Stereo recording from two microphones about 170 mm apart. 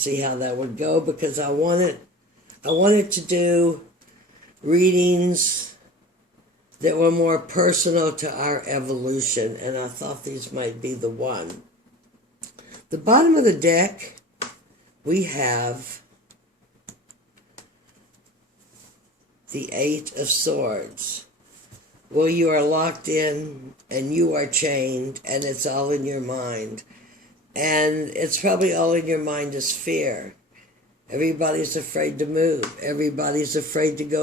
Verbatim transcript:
see how that would go, because I wanted, I wanted to do readings that were more personal to our evolution, and I thought these might be the one. The bottom of the deck, we have the Eight of Swords. Well, you are locked in, and you are chained, and it's all in your mind. And it's probably all in your mind is fear. Everybody's afraid to move. Everybody's afraid to go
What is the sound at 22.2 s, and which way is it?
Speech, 55° right (ahead or behind).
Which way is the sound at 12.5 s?
60° right (ahead or behind).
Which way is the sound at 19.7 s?
60° right (ahead or behind).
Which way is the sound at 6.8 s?
55° right (ahead or behind).